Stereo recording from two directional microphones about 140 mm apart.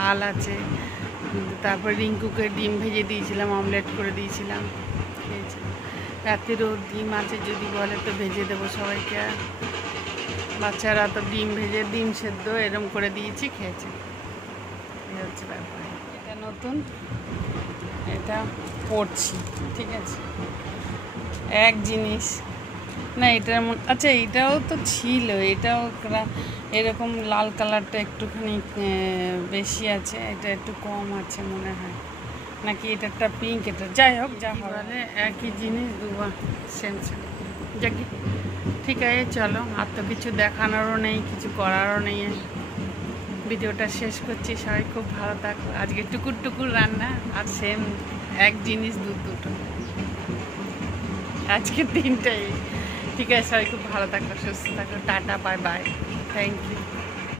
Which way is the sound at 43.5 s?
5° left (ahead or behind).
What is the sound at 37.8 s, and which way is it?
Speech, centre (ahead or behind).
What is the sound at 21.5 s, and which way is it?
Speech, 25° left (ahead or behind).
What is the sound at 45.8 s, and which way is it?
Speech, 10° left (ahead or behind).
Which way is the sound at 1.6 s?
5° left (ahead or behind).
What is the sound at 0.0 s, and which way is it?
Speech, 10° left (ahead or behind).